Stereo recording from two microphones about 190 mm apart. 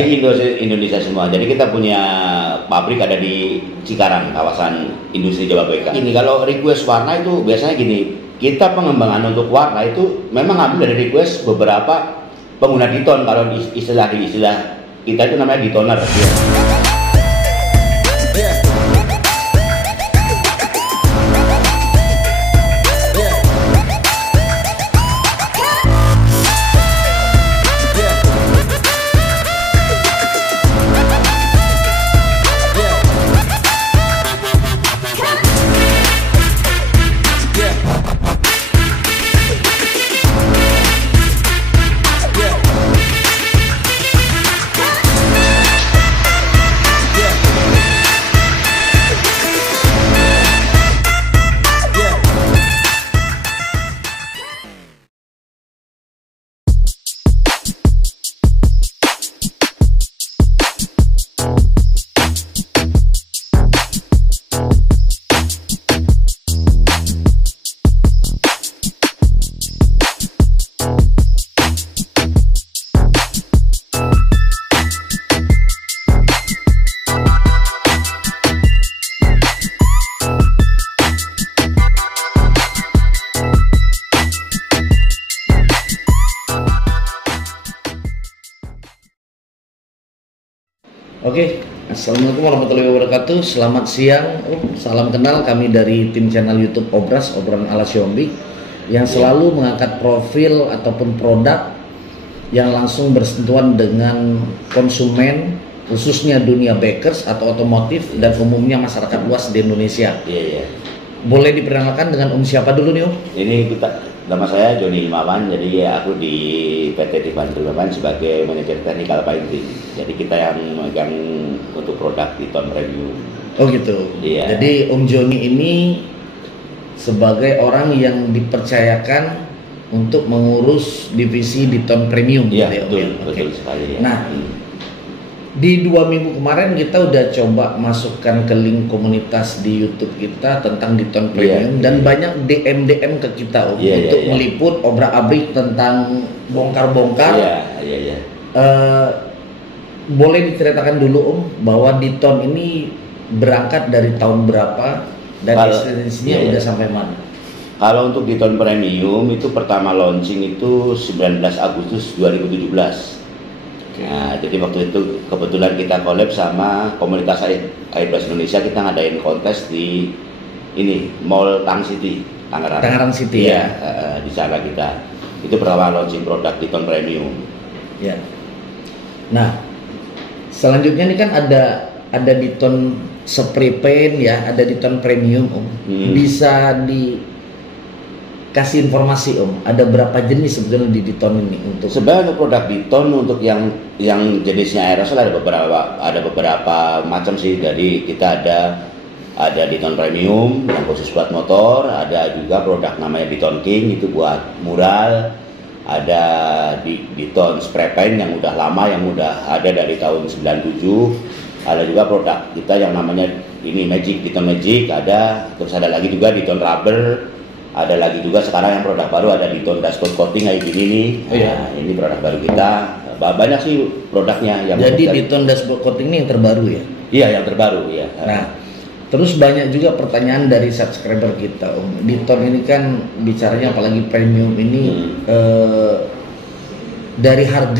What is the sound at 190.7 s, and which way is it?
A man's voice, 55° left (ahead or behind).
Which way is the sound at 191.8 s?
20° right (ahead or behind).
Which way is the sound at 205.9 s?
20° right (ahead or behind).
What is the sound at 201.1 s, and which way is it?
A man's voice, 20° right (ahead or behind).